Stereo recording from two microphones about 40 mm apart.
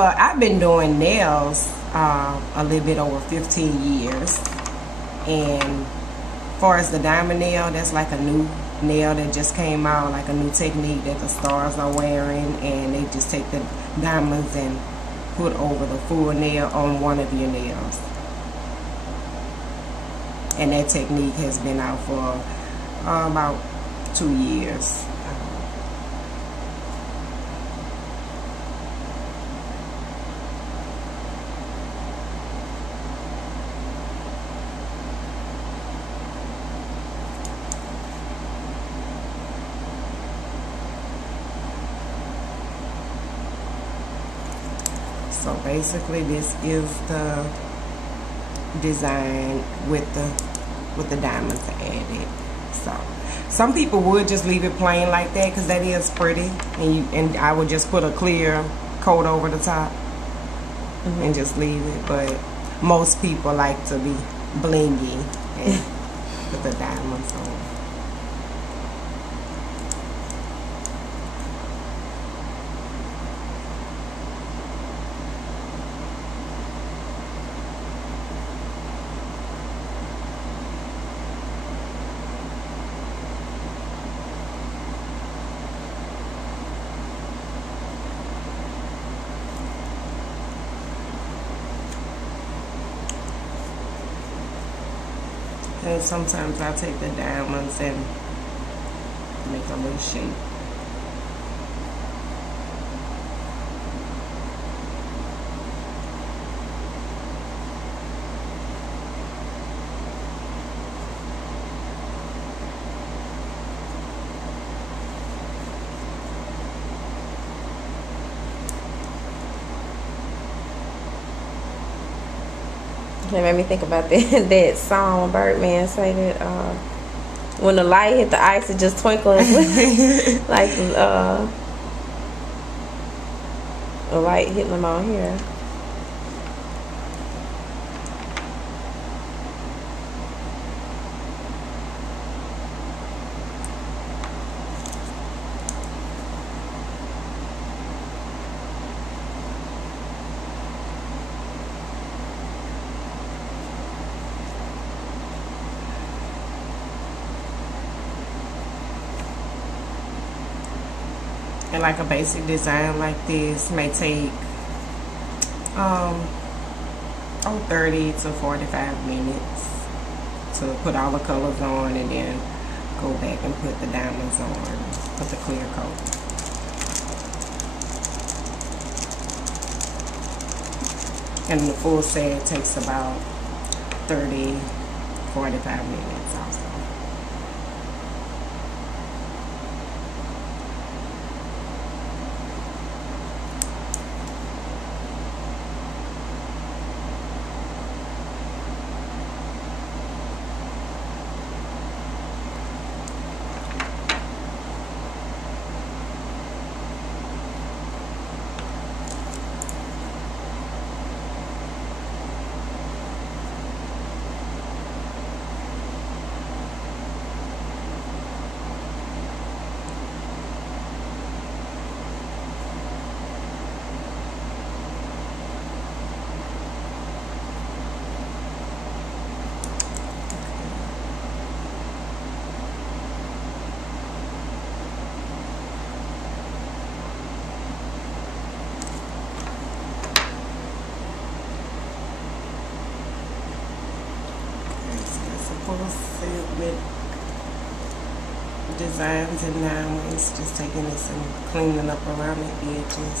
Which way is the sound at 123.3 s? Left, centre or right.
Centre.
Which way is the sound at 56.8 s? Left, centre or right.
Right.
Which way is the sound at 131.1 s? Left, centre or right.
Right.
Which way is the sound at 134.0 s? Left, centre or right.
Centre.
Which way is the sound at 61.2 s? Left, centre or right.
Right.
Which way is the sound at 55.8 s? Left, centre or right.
Right.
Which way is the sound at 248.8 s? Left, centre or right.
Right.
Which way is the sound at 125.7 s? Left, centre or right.
Centre.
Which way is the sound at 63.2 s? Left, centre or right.
Right.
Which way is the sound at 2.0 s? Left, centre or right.
Right.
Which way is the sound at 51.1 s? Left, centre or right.
Right.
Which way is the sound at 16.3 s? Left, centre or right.
Right.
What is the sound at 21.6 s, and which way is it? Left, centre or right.
A woman's voice, right.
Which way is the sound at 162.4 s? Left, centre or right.
Right.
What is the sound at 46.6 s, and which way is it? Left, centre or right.
A woman's voice, right.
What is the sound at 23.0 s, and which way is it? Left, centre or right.
Speech, right.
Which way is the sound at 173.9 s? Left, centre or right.
Right.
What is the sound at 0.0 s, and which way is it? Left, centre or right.
A woman's voice, right.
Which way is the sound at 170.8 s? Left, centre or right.
Right.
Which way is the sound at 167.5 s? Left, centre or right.
Right.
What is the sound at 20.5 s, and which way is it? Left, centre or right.
Speech, right.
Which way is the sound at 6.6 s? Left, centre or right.
Right.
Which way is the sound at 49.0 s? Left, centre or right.
Right.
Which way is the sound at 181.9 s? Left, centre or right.
Right.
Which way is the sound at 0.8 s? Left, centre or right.
Right.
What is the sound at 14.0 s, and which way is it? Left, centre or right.
A woman's voice, right.